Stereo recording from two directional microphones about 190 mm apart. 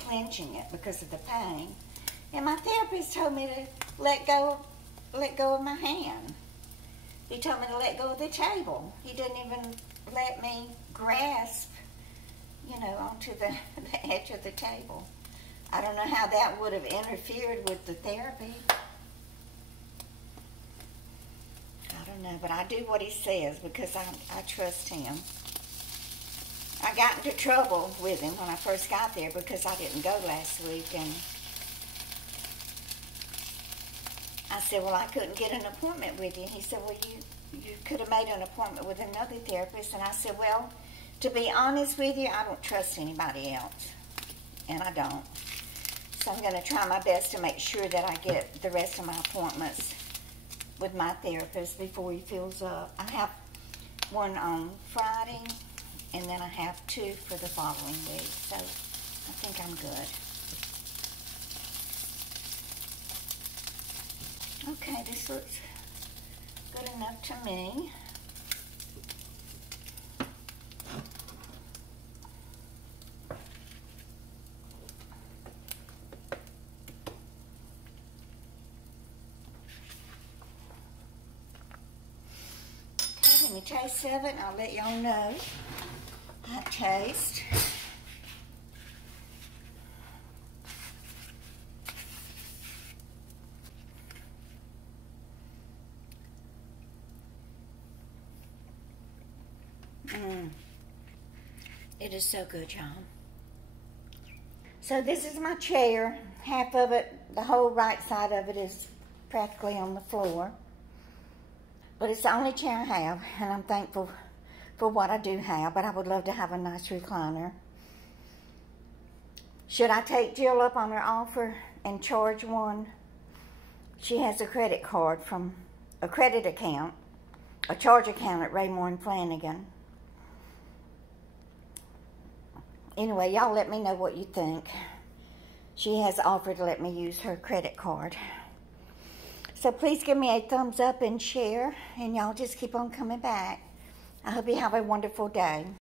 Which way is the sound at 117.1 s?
20° left (ahead or behind).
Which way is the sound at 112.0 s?
25° left (ahead or behind).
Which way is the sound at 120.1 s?
15° left (ahead or behind).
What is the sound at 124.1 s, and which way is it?
A woman's voice, 15° left (ahead or behind).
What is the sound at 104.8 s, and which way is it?
A woman's voice, 5° left (ahead or behind).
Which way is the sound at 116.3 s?
10° left (ahead or behind).